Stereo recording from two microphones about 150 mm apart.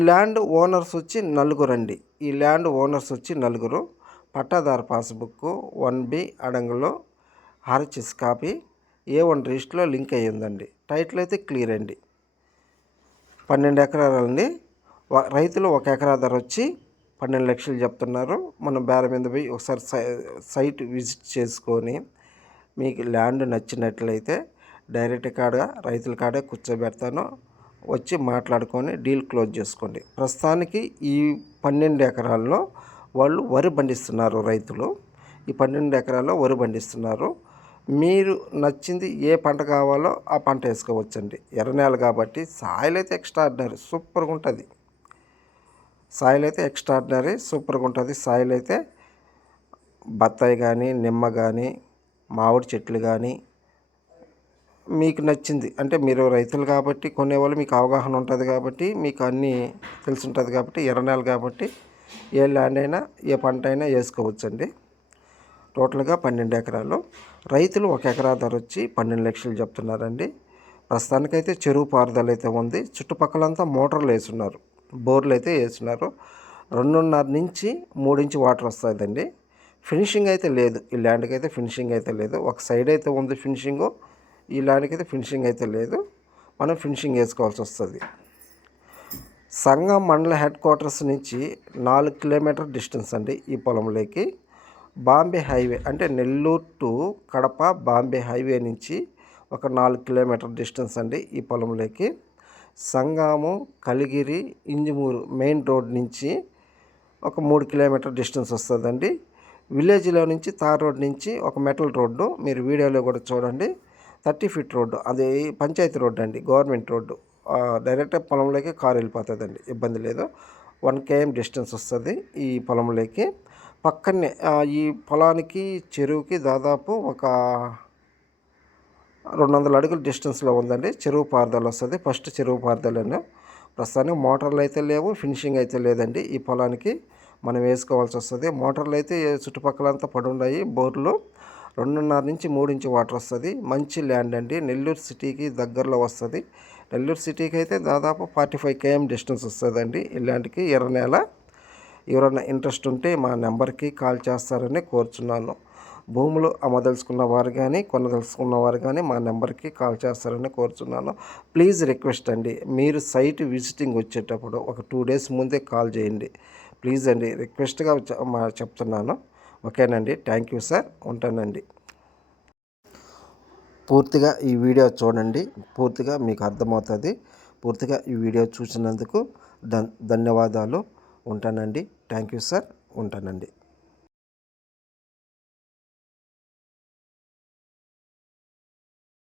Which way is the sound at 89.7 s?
10° right (ahead or behind).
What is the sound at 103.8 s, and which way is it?
Speech, 5° right (ahead or behind).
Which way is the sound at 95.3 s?
Centre (ahead or behind).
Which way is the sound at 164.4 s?
15° left (ahead or behind).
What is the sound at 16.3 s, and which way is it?
A man's voice, centre (ahead or behind).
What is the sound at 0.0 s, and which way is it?
A man's voice, centre (ahead or behind).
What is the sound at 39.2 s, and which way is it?
Speech, 10° right (ahead or behind).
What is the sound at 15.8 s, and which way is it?
A man's voice, 10° right (ahead or behind).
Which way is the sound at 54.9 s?
5° right (ahead or behind).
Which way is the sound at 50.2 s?
Centre (ahead or behind).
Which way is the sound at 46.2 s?
5° right (ahead or behind).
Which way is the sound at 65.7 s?
5° right (ahead or behind).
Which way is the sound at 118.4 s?
5° right (ahead or behind).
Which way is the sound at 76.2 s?
5° right (ahead or behind).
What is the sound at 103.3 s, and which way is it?
Speech, 25° right (ahead or behind).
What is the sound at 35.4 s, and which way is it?
Speech, 10° right (ahead or behind).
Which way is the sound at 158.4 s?
5° right (ahead or behind).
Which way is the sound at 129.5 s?
5° right (ahead or behind).